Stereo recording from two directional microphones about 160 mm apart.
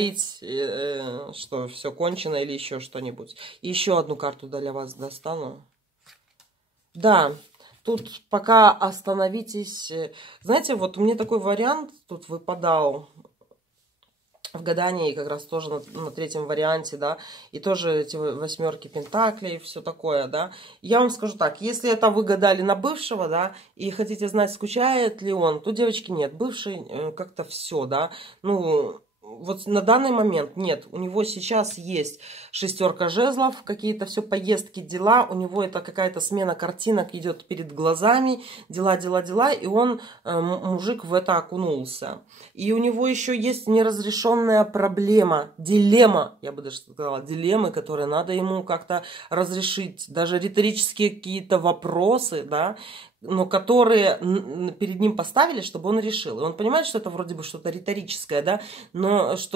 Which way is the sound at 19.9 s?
35° right (ahead or behind).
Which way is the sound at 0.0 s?
30° right (ahead or behind).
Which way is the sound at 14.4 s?
30° right (ahead or behind).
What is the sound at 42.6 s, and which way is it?
Speech, 45° right (ahead or behind).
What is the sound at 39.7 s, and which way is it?
Speech, 30° right (ahead or behind).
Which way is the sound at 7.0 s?
35° right (ahead or behind).